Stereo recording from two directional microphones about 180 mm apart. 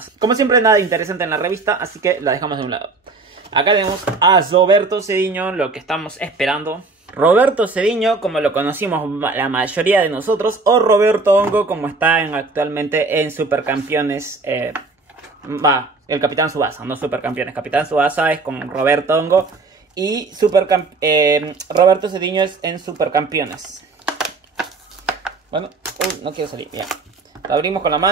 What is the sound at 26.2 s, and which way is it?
Speech, 25° right (ahead or behind).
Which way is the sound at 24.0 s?
5° right (ahead or behind).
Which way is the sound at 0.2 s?
20° right (ahead or behind).